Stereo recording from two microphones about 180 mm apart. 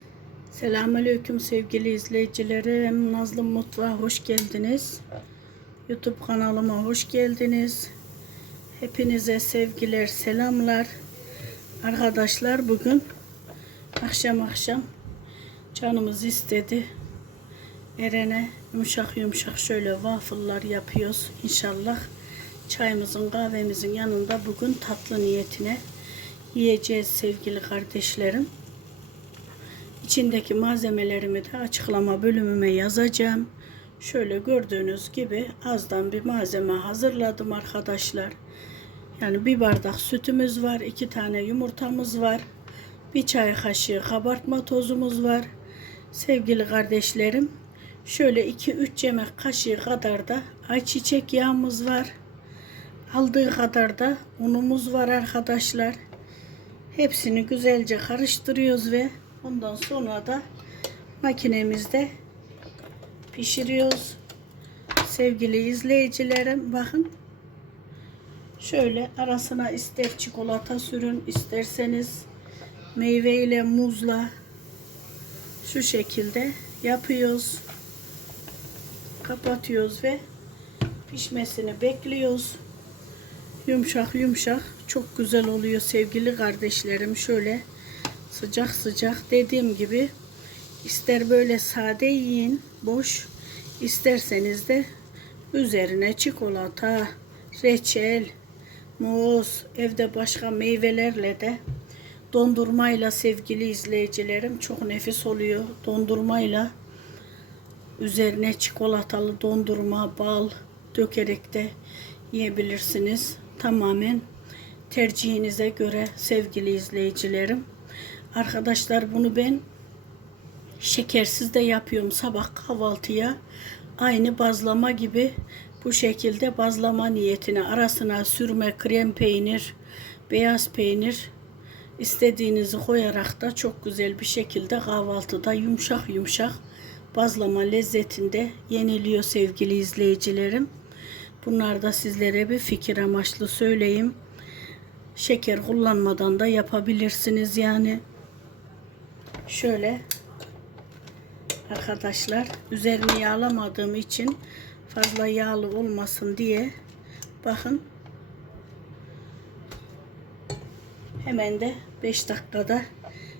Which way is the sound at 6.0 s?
55° right (ahead or behind).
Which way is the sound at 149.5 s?
50° right (ahead or behind).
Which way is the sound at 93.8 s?
60° right (ahead or behind).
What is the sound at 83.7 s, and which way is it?
Speech, 55° right (ahead or behind).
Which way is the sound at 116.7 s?
55° right (ahead or behind).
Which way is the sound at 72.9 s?
55° right (ahead or behind).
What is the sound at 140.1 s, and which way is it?
Speech, 60° right (ahead or behind).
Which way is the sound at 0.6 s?
50° right (ahead or behind).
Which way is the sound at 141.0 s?
50° right (ahead or behind).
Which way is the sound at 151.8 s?
50° right (ahead or behind).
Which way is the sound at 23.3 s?
40° right (ahead or behind).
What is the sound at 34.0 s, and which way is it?
Speech, 40° right (ahead or behind).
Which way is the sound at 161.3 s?
35° right (ahead or behind).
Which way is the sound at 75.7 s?
55° right (ahead or behind).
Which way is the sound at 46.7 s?
50° right (ahead or behind).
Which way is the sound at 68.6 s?
50° right (ahead or behind).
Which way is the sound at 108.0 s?
45° right (ahead or behind).